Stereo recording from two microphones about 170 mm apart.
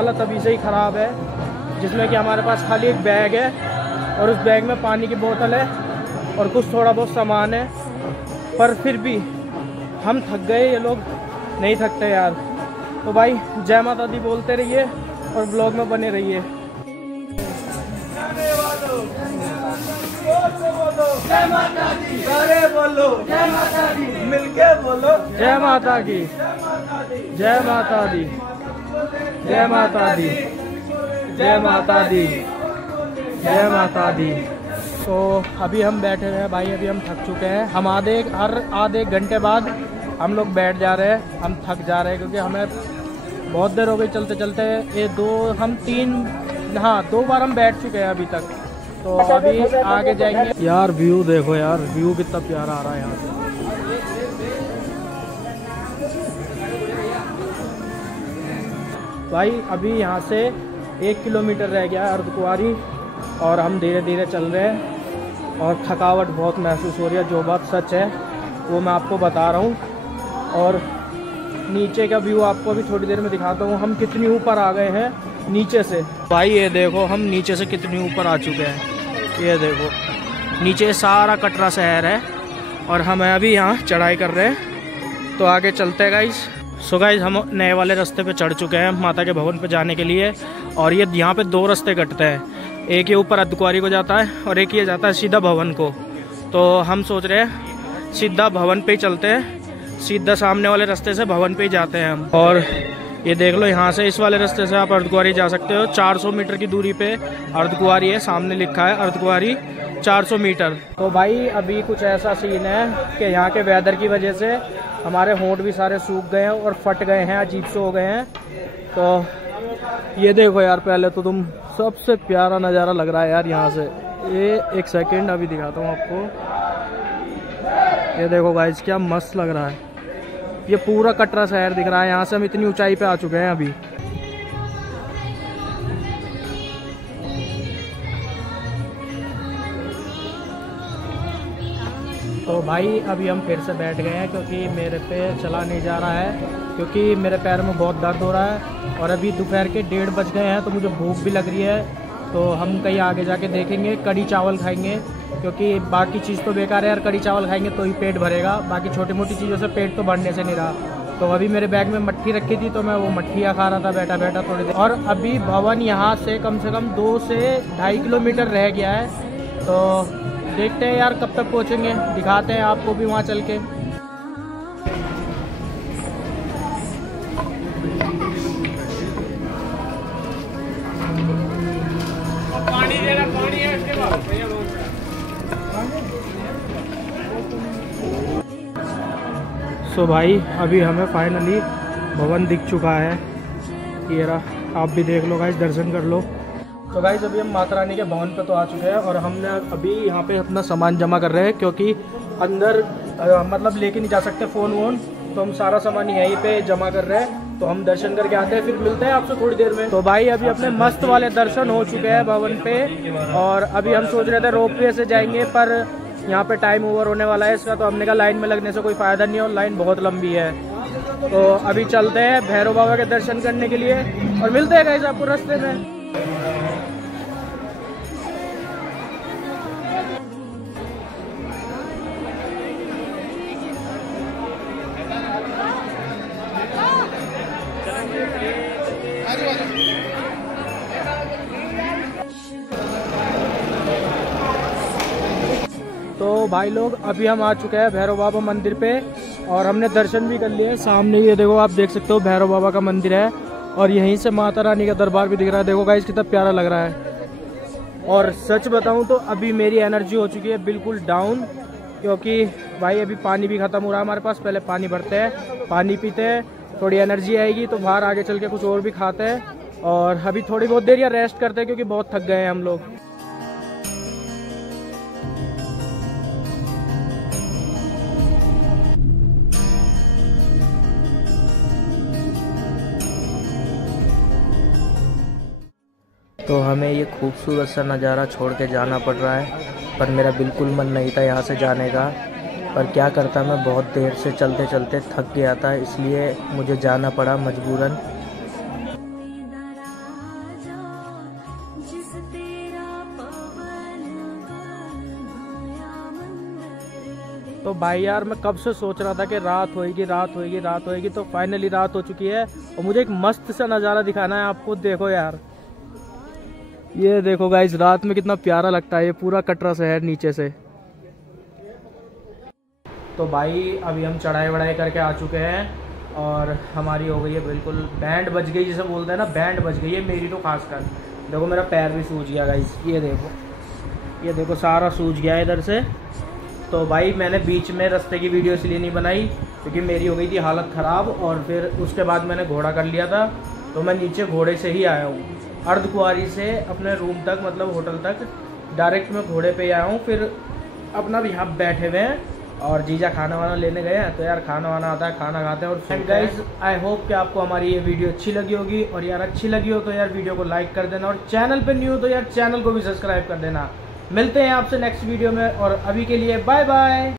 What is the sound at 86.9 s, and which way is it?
Speech, centre (ahead or behind).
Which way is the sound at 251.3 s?
5° left (ahead or behind).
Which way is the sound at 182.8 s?
60° right (ahead or behind).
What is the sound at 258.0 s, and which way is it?
Speech, 20° right (ahead or behind).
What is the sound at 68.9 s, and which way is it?
Speech, 5° right (ahead or behind).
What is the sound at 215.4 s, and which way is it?
Speech, 20° right (ahead or behind).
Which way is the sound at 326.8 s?
20° right (ahead or behind).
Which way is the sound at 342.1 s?
10° right (ahead or behind).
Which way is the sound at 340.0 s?
Centre (ahead or behind).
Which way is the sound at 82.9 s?
20° right (ahead or behind).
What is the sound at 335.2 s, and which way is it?
Speech, 10° right (ahead or behind).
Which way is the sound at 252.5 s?
10° left (ahead or behind).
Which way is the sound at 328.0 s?
15° right (ahead or behind).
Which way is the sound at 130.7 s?
Centre (ahead or behind).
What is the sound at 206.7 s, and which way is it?
Speech, 10° right (ahead or behind).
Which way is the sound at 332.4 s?
40° right (ahead or behind).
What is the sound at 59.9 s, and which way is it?
Speech, 15° right (ahead or behind).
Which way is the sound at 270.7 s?
Centre (ahead or behind).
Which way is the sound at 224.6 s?
Centre (ahead or behind).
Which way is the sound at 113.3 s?
15° right (ahead or behind).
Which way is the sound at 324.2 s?
15° right (ahead or behind).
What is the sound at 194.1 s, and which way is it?
A man's voice, centre (ahead or behind).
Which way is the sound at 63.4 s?
Centre (ahead or behind).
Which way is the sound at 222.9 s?
15° right (ahead or behind).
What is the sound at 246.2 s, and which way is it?
Music, centre (ahead or behind).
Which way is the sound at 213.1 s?
20° right (ahead or behind).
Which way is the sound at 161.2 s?
Centre (ahead or behind).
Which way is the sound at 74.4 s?
10° right (ahead or behind).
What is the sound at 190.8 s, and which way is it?
Speech, 10° right (ahead or behind).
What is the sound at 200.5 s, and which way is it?
A man's voice, centre (ahead or behind).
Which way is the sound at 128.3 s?
Centre (ahead or behind).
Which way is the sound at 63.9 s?
15° right (ahead or behind).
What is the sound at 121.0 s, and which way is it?
A man's voice, 15° left (ahead or behind).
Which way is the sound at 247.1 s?
5° right (ahead or behind).